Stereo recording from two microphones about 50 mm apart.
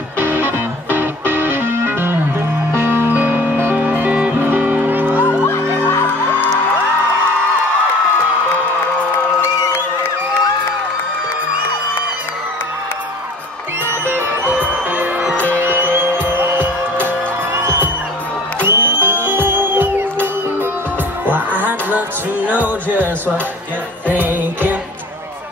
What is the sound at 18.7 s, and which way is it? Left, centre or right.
Music, right.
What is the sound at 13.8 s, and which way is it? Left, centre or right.
Music, right.